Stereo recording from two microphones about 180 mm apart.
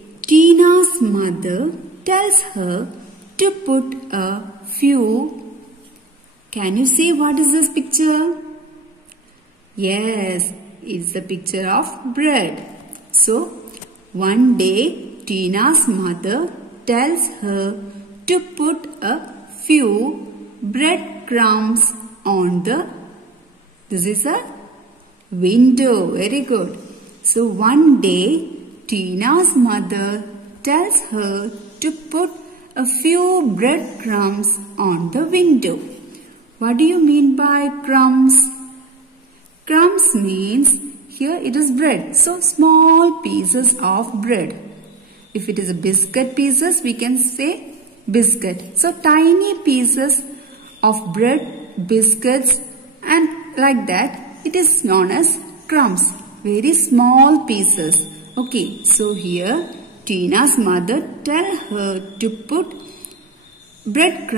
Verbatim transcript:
Tina's mother tells her to put a few. Can you see what is this picture? Yes, it's the picture of bread. So, one day Tina's mother tells her to put a few breadcrumbs on the, this is a window. Very good. So, one day Tina's mother tells her to put a few breadcrumbs on the window. What do you mean by crumbs? Crumbs means here it is bread. So small pieces of bread. If it is a biscuit pieces, we can say biscuit. So tiny pieces of bread, biscuits, and like that, it is known as crumbs. Very small pieces. Okay, so here Tina's mother tells her to put breadcrumbs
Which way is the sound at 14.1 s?
50° right (ahead or behind).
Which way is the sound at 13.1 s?
55° right (ahead or behind).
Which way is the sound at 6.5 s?
50° right (ahead or behind).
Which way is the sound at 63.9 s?
50° right (ahead or behind).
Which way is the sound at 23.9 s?
55° right (ahead or behind).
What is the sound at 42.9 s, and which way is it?
A woman's voice, 60° right (ahead or behind).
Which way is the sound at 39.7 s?
55° right (ahead or behind).